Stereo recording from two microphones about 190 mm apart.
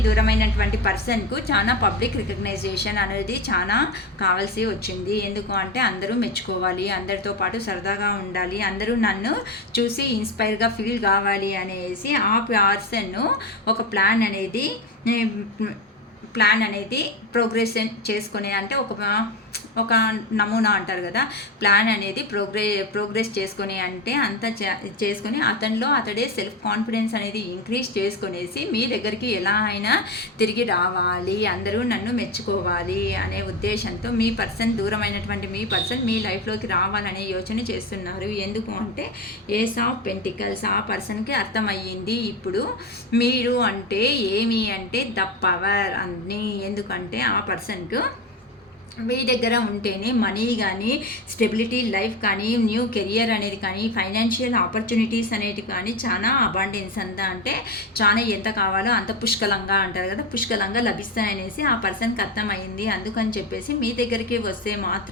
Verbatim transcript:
దూరమైనటువంటి పర్సన్కు చాలా public recognition అనేది చాలా కావాల్సి వచ్చింది. ఎందుకు అంటే అందరూ మెచ్చుకోవాలి, అందరితో పాటు సరదాగా ఉండాలి, అందరూ నన్ను చూసి ఇన్స్పైర్గా ఫీల్ కావాలి అనేసి ఆ పర్సన్ ఒక ప్లాన్ అనేది ప్లాన్ అనేది ప్రోగ్రెస్ చేసుకునే అంటే ఒక ఒక నమూనా అంటారు కదా, ప్లాన్ అనేది ప్రోగ్రె ప్రోగ్రెస్ చేసుకొని అంటే అంతా చేసుకొని అతనిలో అతడే సెల్ఫ్ కాన్ఫిడెన్స్ అనేది ఇంక్రీజ్ చేసుకునేసి మీ దగ్గరికి ఎలా అయినా తిరిగి రావాలి, అందరూ నన్ను మెచ్చుకోవాలి అనే ఉద్దేశంతో మీ పర్సన్ దూరమైనటువంటి మీ పర్సన్ మీ లైఫ్లోకి రావాలనే యోచన చేస్తున్నారు. ఎందుకు అంటే ఏస్ ఆఫ్ పెంటికల్స్ ఆ పర్సన్కి అర్థమయ్యింది ఇప్పుడు మీరు అంటే ఏమి అంటే ద పవర్ అని. ఎందుకంటే ఆ పర్సన్కు మీ దగ్గర ఉంటేనే మనీ కానీ స్టెబిలిటీ లైఫ్ కానీ న్యూ కెరియర్ అనేది కానీ ఫైనాన్షియల్ ఆపర్చునిటీస్ అనేవి కానీ చాలా అబాండెన్స్ అంతా అంటే చాలా ఎంత కావాలో అంత పుష్కలంగా అంటారు కదా, పుష్కలంగా లభిస్తాయనేసి ఆ పర్సన్కి అర్థమైంది. అందుకని చెప్పేసి మీ దగ్గరికి వస్తే మాత్రం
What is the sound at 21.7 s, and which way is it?
A woman's voice, 55° left (ahead or behind).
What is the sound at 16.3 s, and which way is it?
A woman's voice, 60° left (ahead or behind).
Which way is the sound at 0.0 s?
55° left (ahead or behind).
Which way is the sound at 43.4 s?
60° left (ahead or behind).